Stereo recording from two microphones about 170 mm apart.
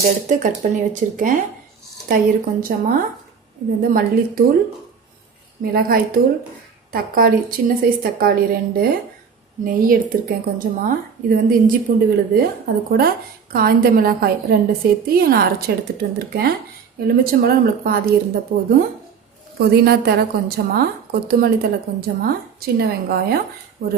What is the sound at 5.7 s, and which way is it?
Speech, 60° right (ahead or behind).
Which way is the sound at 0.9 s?
50° right (ahead or behind).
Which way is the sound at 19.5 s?
65° right (ahead or behind).